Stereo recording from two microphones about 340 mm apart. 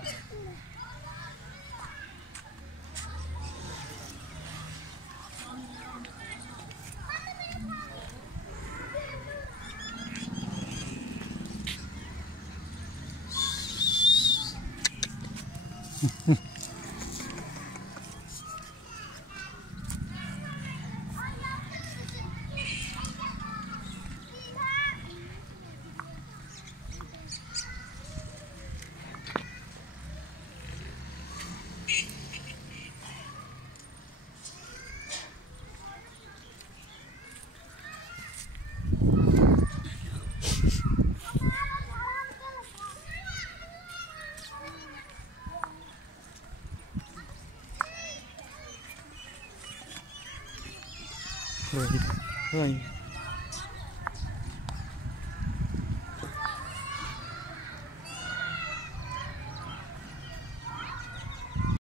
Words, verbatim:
rồi rồi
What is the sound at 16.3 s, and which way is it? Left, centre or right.
Livestock, centre.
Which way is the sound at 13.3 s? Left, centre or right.
Centre.